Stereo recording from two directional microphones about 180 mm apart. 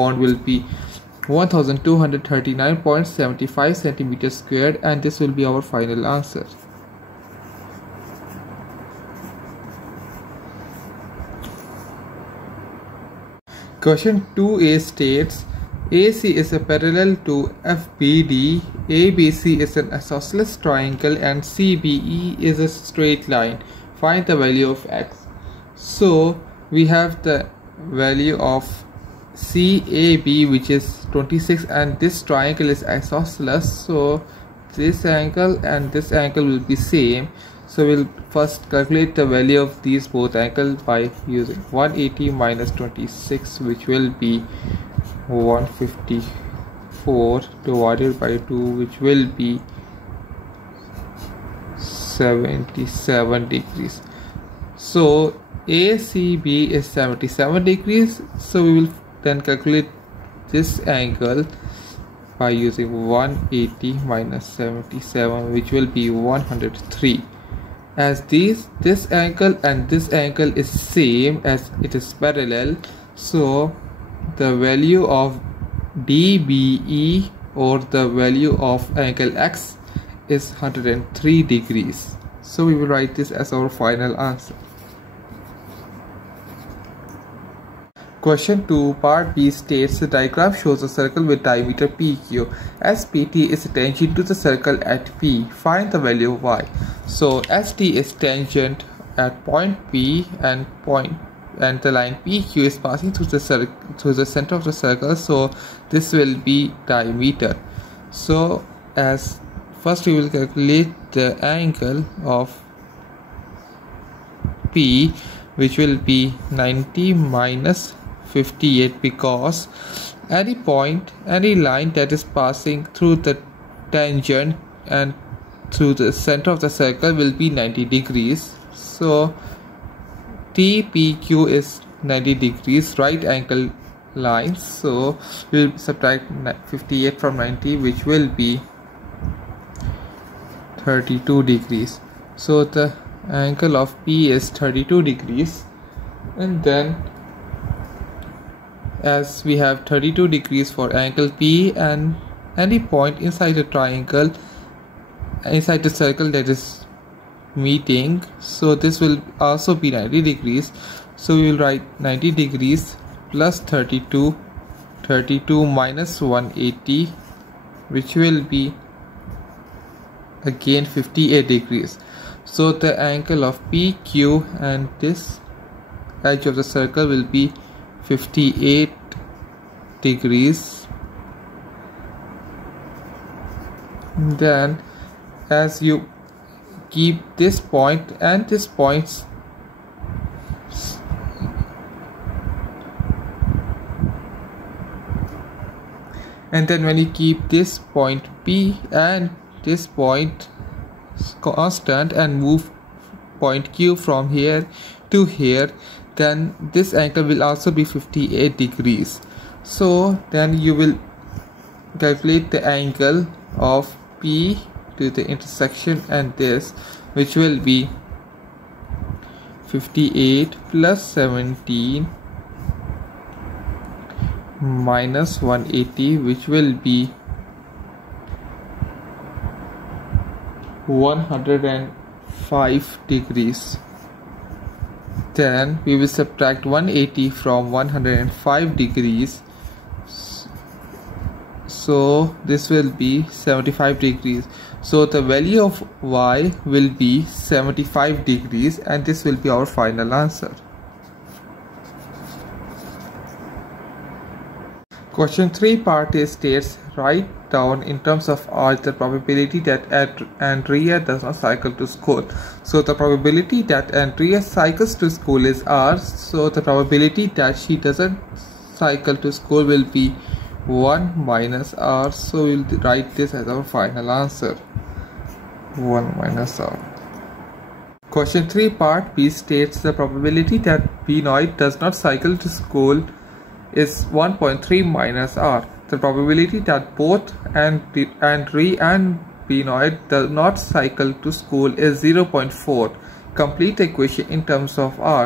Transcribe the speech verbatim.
bond will be one thousand two hundred thirty-nine point seven five centimeters squared, and this will be our final answer. Question two A states A C is a parallel to F B D, A B C is an isosceles triangle, and C B E is a straight line. Find the value of x. So we have the value of C A B, which is twenty-six, and this triangle is isosceles, so this angle and this angle will be same. So we'll first calculate the value of these both angles by using one eighty minus twenty-six, which will be one fifty-four divided by two, which will be seventy-seven degrees. So A C B is seventy-seven degrees, so we will then calculate this angle by using one eighty minus seventy-seven, which will be one hundred three. As these this angle and this angle is same, as it is parallel, so the value of D B E, or the value of angle x, is one hundred three degrees. So we will write this as our final answer. Question two, part B states the diagram shows a circle with diameter P Q. S P T is a tangent to the circle at P. Find the value of y. So S T is tangent at point P, and point and the line P Q is passing through the circle through the center of the circle. So this will be diameter. So as first we will calculate the angle of P, which will be ninety minus fifty-eight, because any point, any line that is passing through the tangent and through the center of the circle will be ninety degrees. So T P Q is ninety degrees, right angle lines. So we'll subtract fifty-eight from ninety, which will be thirty-two degrees. So the angle of P is thirty-two degrees, and then as we have thirty-two degrees for angle P, and any point inside the triangle, inside the circle that is meeting, so this will also be ninety degrees. So we will write ninety degrees plus thirty-two, thirty-two minus one hundred eighty, which will be again fifty-eight degrees. So the angle of P Q and this edge of the circle will be fifty-eight degrees. Then as you keep this point and this point and then when you keep this point P and this point constant and move point Q from here to here, then this angle will also be fifty-eight degrees. So then you will calculate the angle of P to the intersection and this, which will be fifty-eight plus seventeen minus one hundred eighty, which will be one hundred five degrees. Then we will subtract one hundred eighty from one hundred five degrees, so this will be seventy-five degrees. So the value of y will be seventy-five degrees, and this will be our final answer. Question three, part A states write down in terms of R the probability that Andrea does not cycle to school. So the probability that Andrea cycles to school is R. So the probability that she doesn't cycle to school will be one minus R. So we'll write this as our final answer, one minus R. Question three, part B states the probability that Benoit does not cycle to school is one point three minus R. The probability that both Andre and Benoit does not cycle to school is zero point four. Complete the equation in terms of R.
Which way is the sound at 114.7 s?
30° left (ahead or behind).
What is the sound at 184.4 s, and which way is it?
Speech, 25° left (ahead or behind).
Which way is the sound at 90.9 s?
20° left (ahead or behind).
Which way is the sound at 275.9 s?
15° left (ahead or behind).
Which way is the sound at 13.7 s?
25° left (ahead or behind).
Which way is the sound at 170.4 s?
20° left (ahead or behind).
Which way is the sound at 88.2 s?
25° left (ahead or behind).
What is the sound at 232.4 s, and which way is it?
Speech, 25° left (ahead or behind).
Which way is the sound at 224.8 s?
25° left (ahead or behind).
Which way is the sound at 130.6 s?
30° left (ahead or behind).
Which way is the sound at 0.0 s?
20° left (ahead or behind).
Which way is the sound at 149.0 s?
30° left (ahead or behind).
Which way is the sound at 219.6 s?
30° left (ahead or behind).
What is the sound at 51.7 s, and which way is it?
Speech, 25° left (ahead or behind).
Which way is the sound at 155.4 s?
25° left (ahead or behind).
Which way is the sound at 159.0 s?
30° left (ahead or behind).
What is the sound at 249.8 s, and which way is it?
Speech, 15° left (ahead or behind).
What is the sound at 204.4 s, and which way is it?
Speech, 30° left (ahead or behind).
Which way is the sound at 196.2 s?
15° left (ahead or behind).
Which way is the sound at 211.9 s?
20° left (ahead or behind).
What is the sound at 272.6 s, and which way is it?
Speech, 25° left (ahead or behind).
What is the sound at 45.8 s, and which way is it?
Speech, 20° left (ahead or behind).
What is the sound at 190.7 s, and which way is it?
Heart sounds, 30° left (ahead or behind).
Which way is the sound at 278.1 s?
20° left (ahead or behind).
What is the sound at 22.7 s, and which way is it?
Speech, 30° left (ahead or behind).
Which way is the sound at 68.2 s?
25° left (ahead or behind).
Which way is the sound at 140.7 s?
20° left (ahead or behind).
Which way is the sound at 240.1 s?
25° left (ahead or behind).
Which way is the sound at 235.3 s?
25° left (ahead or behind).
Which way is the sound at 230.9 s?
40° left (ahead or behind).